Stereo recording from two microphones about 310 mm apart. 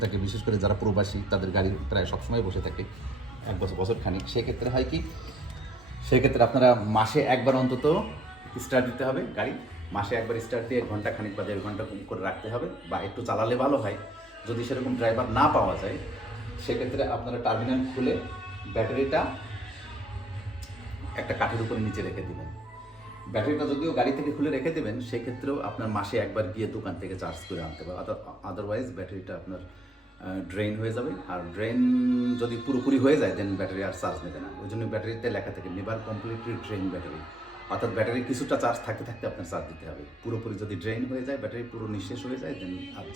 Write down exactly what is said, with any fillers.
তাকে বিশেষ করে যারা প্রবাসী তাদের গাড়ি প্রায় সবসময় বসে থাকে এক বছর বছর খানিক, সেক্ষেত্রে হয় কি, সেক্ষেত্রে আপনারা মাসে একবার অন্তত স্টার্ট দিতে হবে গাড়ি, মাসে একবার স্টার্ট দিয়ে ঘন্টা খানিক বা দেড় ঘন্টা করে রাখতে হবে, বা একটু চালালে ভালো হয়। যদি সেরকম ড্রাইভার না পাওয়া যায় সেক্ষেত্রে আপনারা টার্মিনাল খুলে ব্যাটারিটা একটা কাঠের উপরে নিচে রেখে দেবেন। ব্যাটারিটা যদিও গাড়ি থেকে খুলে রেখে দেবেন, সেক্ষেত্রেও আপনার মাসে একবার গিয়ে দোকান থেকে চার্জ করে আনতে হবে, আদারওয়াইজ ব্যাটারিটা আপনার ড্রেন হয়ে যাবে। আর ড্রেন যদি পুরোপুরি হয়ে যায় দেন ব্যাটারি আর চার্জ নেবে না। ওই জন্য ব্যাটারিতে লেখা থাকে নেভার কমপ্লিটলি ড্রেন ব্যাটারি, অর্থাৎ ব্যাটারি কিছুটা চার্জ থাকতে থাকতে আপনার চার্জ দিতে হবে। পুরোপুরি যদি ড্রেন হয়ে যায়, ব্যাটারি পুরো নিঃশেষ হয়ে যায় দেন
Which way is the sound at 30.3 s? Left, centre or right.
Centre.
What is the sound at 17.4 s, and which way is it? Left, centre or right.
Speech, centre.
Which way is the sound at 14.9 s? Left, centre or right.
Centre.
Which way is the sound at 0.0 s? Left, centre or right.
Centre.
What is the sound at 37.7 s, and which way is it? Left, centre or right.
A man's voice, centre.